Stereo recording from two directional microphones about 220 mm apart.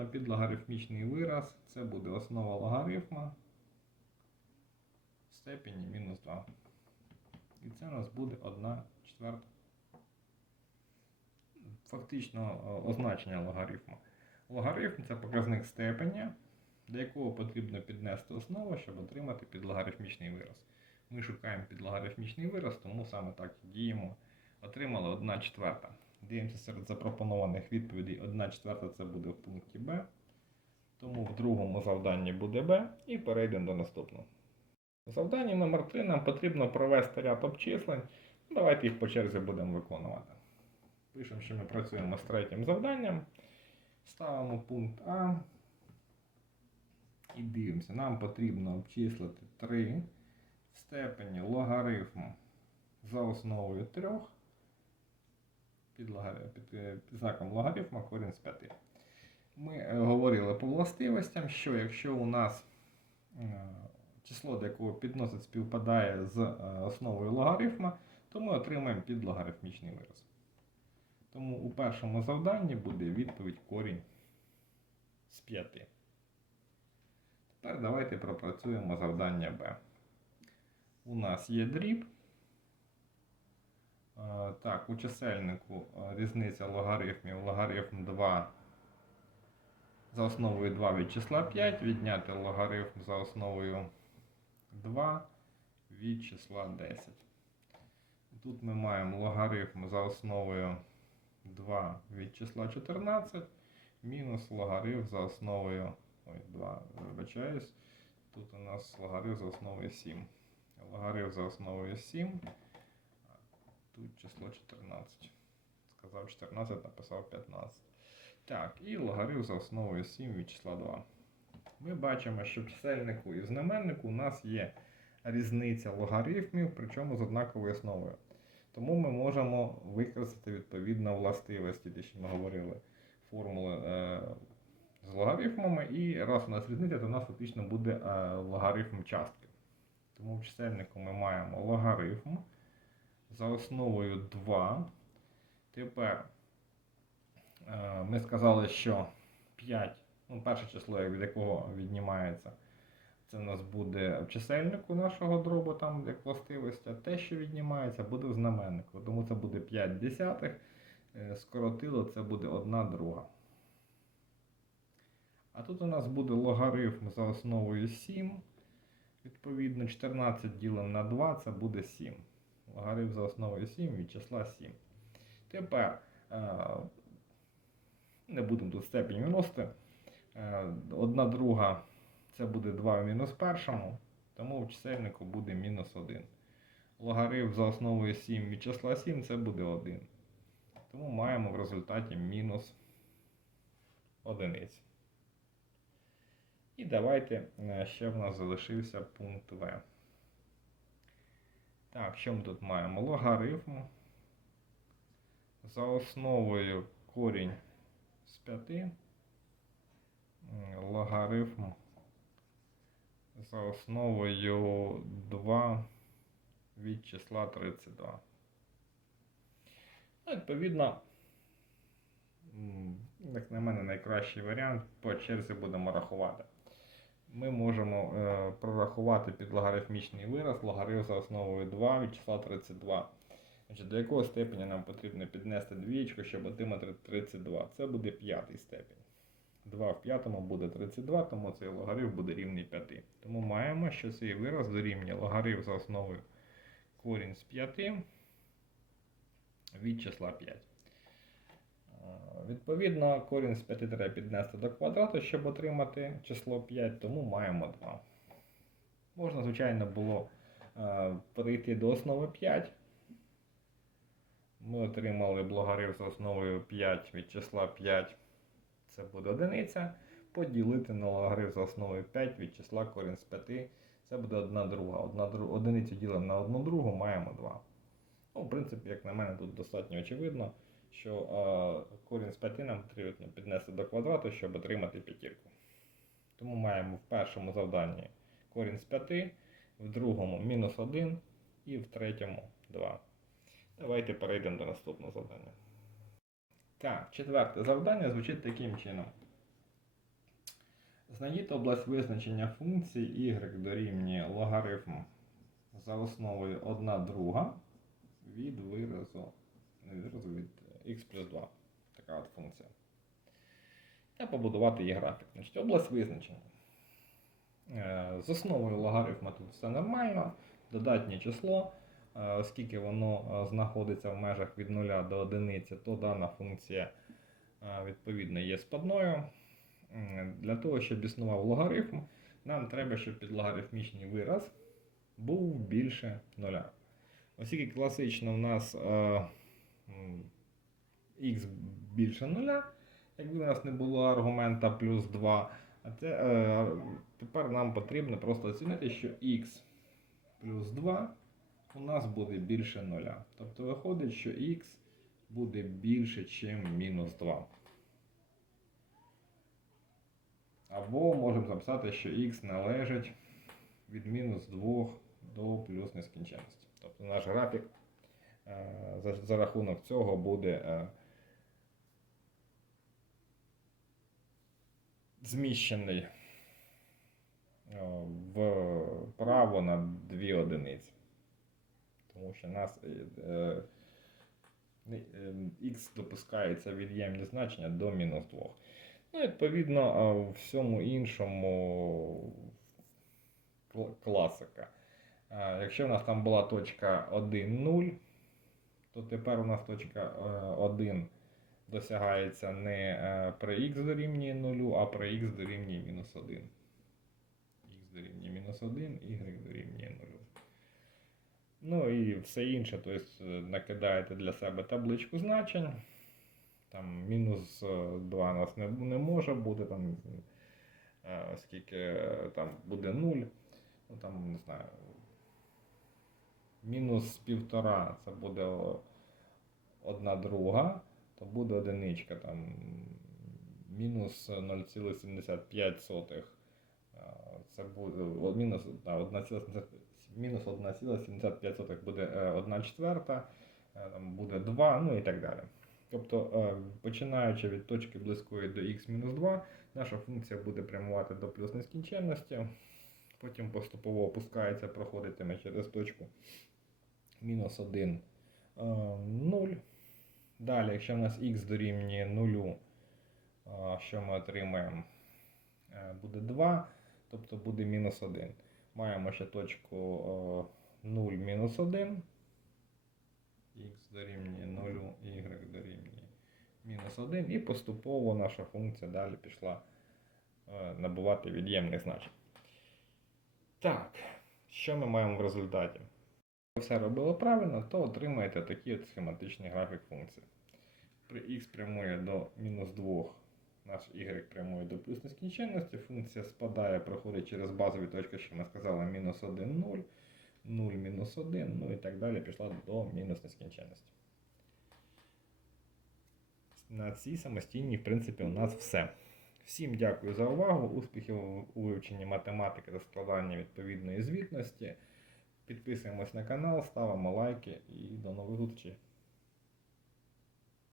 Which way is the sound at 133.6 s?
45° right (ahead or behind).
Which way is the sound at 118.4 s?
40° right (ahead or behind).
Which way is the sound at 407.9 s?
45° right (ahead or behind).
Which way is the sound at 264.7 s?
40° right (ahead or behind).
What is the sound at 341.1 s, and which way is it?
Speech, 40° right (ahead or behind).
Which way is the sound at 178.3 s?
45° right (ahead or behind).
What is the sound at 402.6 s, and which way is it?
Speech, 40° right (ahead or behind).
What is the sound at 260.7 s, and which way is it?
Speech, 40° right (ahead or behind).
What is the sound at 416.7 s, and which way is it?
Speech, 40° right (ahead or behind).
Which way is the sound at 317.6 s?
40° right (ahead or behind).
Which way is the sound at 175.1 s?
45° right (ahead or behind).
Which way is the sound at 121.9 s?
45° right (ahead or behind).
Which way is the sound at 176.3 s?
45° right (ahead or behind).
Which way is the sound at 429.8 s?
40° right (ahead or behind).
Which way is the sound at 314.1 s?
40° right (ahead or behind).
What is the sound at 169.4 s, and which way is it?
Speech, 40° right (ahead or behind).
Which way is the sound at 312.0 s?
45° right (ahead or behind).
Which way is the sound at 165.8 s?
45° right (ahead or behind).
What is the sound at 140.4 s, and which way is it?
Speech, 45° right (ahead or behind).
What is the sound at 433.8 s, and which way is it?
Speech, 45° right (ahead or behind).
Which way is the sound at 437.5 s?
45° right (ahead or behind).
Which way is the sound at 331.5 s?
40° right (ahead or behind).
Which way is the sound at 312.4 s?
50° right (ahead or behind).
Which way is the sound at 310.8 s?
40° right (ahead or behind).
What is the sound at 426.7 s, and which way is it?
Speech, 40° right (ahead or behind).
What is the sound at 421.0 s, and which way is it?
Speech, 35° right (ahead or behind).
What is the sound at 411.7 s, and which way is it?
Speech, 40° right (ahead or behind).